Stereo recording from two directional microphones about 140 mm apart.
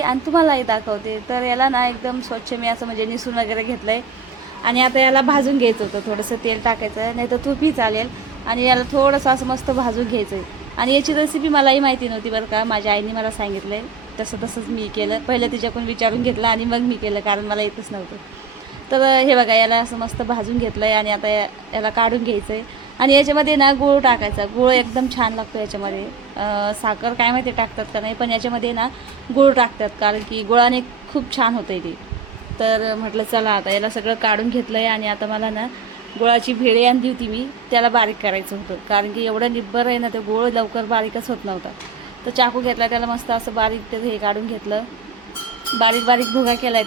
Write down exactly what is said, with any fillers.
आणि तुम्हालाही दाखवते. तर याला ना एकदम स्वच्छ मी असं म्हणजे निसून वगैरे घेतलं आहे. आणि आता याला भाजून घ्यायचं होतं, थोडंसं तेल टाकायचं, नाही तर तूपही चालेल. आणि याला थोडंसं असं मस्त भाजून घ्यायचं आहे. आणि याची रेसिपी मलाही माहिती नव्हती बरं का, माझ्या आईने मला सांगितलं आहे. तसं तसंच मी केलं, पहिलं तिच्याकडून विचारून घेतलं आणि मग मी केलं, कारण मला येतच नव्हतं. तर हे बघा, याला असं मस्त भाजून घेतलं आहे. आणि आता या याला काढून घ्यायचं आहे. आणि याच्यामध्ये ना गूळ टाकायचा. गूळ एकदम छान लागतो याच्यामध्ये. साखर काय माहिती टाकतात का नाही, पण याच्यामध्ये ना गूळ टाकतात, कारण की गुळाने खूप छान होतं आहे ते. तर म्हटलं चला आता याला सगळं काढून घेतलं आहे. आणि आता मला ना गुळाची भेळी आणली होती मी, त्याला बारीक करायचं होतं, कारण की एवढं निब्बर आहे ना ते गुळ लवकर बारीकच होत नव्हता. तर चाकू घेतला, त्याला मस्त असं बारीक ते हे काढून घेतलं, बारीक बारीक भुगा केला.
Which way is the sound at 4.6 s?
35° right (ahead or behind).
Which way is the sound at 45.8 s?
35° right (ahead or behind).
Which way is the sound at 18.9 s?
30° right (ahead or behind).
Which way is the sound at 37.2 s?
35° right (ahead or behind).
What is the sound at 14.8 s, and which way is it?
A woman's voice, 35° right (ahead or behind).